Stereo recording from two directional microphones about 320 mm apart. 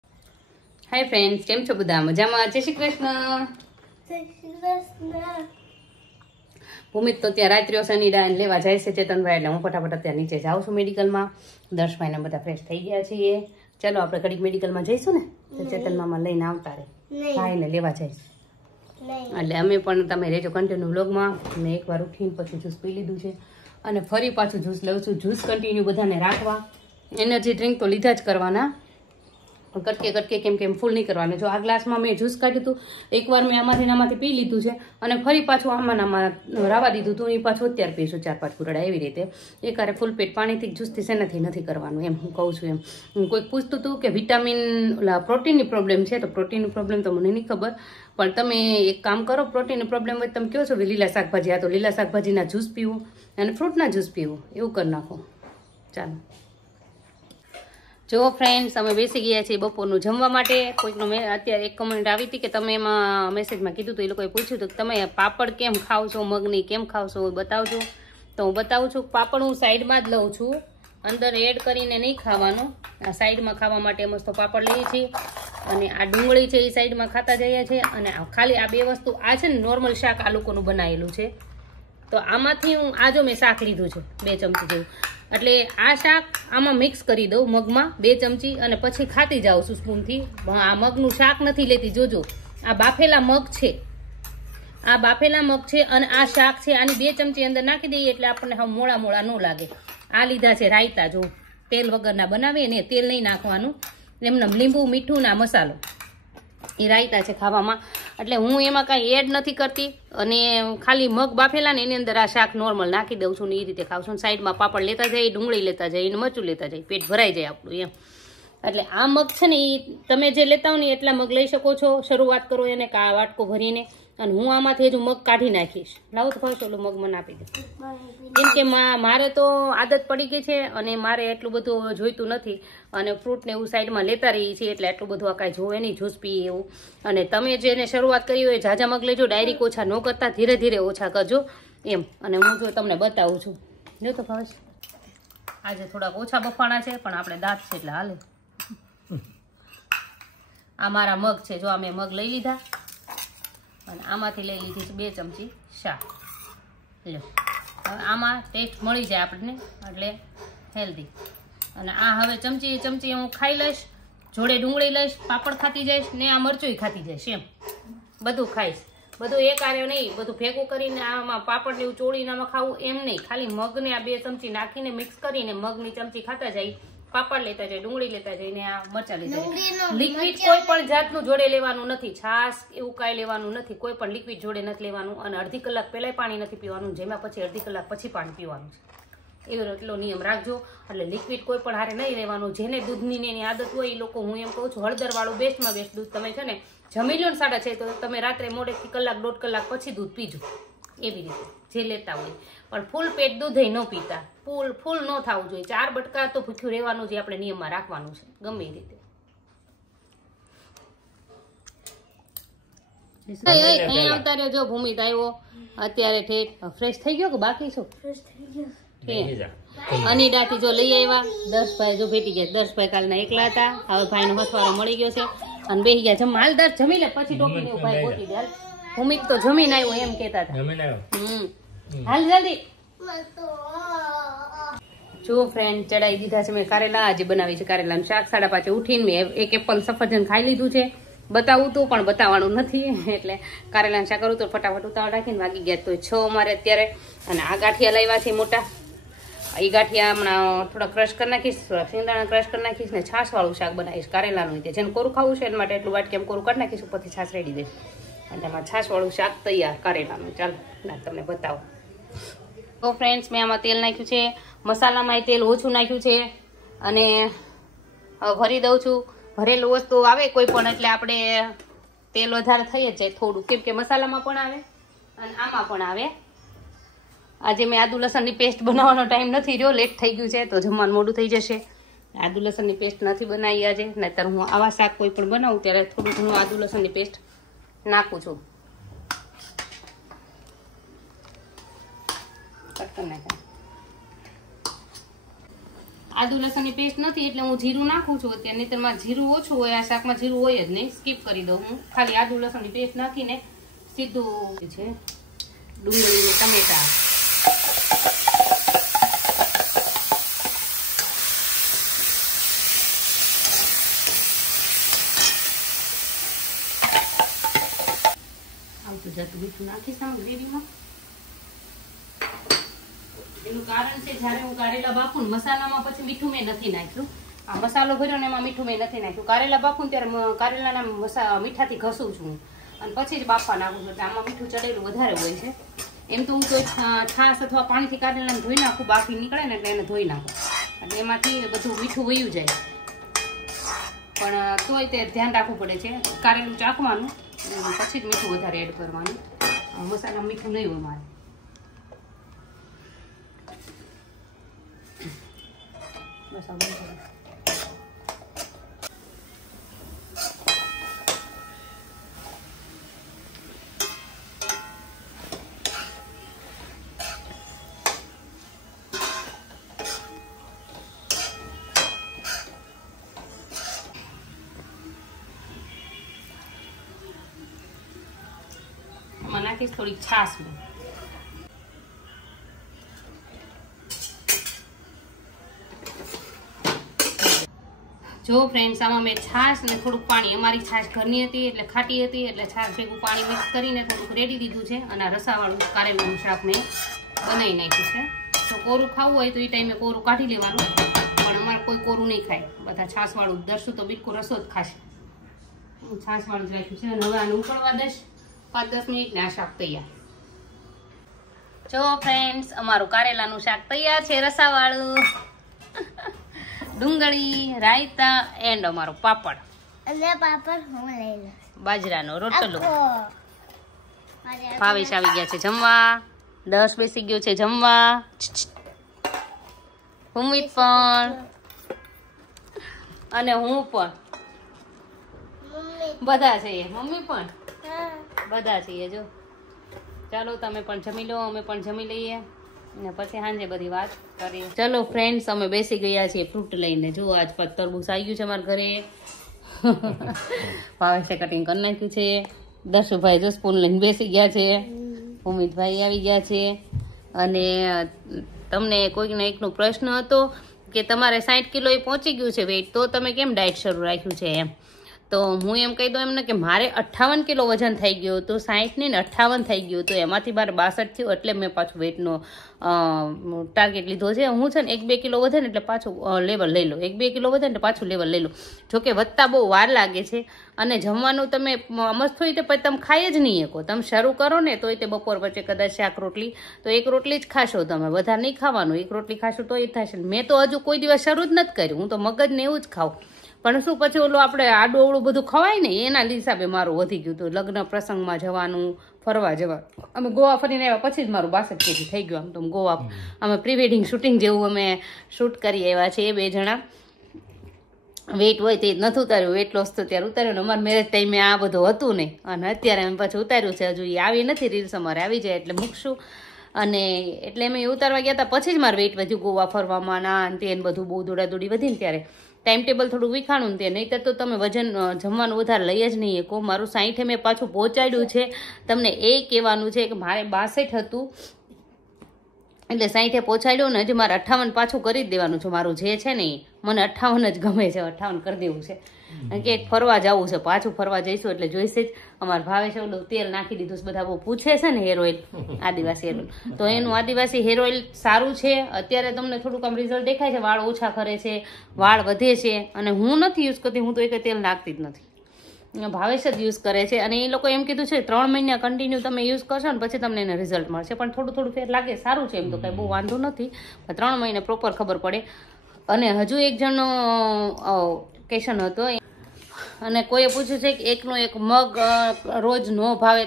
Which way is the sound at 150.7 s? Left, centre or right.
Centre.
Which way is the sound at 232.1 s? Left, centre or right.
Centre.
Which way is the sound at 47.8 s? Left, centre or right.
Centre.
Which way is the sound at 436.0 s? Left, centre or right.
Centre.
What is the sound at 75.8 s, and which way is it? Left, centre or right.
A woman's voice, right.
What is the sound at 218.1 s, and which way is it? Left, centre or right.
Speech, centre.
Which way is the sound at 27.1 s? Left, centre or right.
Centre.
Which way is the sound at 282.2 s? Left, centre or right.
Centre.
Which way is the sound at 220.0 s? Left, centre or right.
Centre.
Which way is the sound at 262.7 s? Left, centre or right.
Centre.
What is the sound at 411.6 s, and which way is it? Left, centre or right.
A woman's voice, centre.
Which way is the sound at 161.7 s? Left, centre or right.
Centre.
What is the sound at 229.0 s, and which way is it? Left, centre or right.
A woman's voice, centre.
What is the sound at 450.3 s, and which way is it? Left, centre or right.
A woman's voice, centre.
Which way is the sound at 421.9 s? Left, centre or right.
Centre.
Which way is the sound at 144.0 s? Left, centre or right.
Centre.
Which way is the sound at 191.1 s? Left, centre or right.
Centre.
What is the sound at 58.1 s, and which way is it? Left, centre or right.
A woman's voice, centre.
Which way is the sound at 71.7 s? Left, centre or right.
Right.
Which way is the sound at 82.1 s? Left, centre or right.
Right.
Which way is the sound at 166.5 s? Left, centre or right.
Centre.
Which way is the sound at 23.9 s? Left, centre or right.
Centre.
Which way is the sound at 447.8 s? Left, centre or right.
Centre.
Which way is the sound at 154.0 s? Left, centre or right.
Centre.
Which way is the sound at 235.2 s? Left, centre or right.
Centre.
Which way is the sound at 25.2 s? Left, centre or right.
Centre.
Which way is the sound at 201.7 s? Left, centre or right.
Centre.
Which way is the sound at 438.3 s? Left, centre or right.
Centre.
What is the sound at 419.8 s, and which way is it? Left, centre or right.
A child's voice, left.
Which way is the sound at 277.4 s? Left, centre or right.
Centre.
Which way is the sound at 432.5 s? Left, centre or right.
Centre.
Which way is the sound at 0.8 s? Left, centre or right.
Centre.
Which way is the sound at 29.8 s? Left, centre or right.
Centre.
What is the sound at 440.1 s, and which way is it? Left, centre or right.
A woman's voice, centre.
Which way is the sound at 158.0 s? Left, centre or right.
Centre.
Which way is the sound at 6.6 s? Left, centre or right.
Centre.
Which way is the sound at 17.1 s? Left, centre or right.
Right.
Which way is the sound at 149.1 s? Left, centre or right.
Centre.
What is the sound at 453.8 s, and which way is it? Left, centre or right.
A woman's voice, centre.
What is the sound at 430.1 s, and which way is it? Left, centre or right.
Speech, centre.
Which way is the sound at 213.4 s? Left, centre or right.
Centre.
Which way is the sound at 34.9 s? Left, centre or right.
Centre.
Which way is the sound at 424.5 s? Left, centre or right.
Centre.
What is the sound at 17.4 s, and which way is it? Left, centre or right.
A woman's voice, centre.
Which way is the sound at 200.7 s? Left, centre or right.
Centre.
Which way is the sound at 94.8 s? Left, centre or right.
Right.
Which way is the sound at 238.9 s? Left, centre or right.
Centre.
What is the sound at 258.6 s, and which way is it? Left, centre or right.
A woman's voice, centre.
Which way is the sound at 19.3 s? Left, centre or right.
Centre.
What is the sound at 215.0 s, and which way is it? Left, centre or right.
Speech, centre.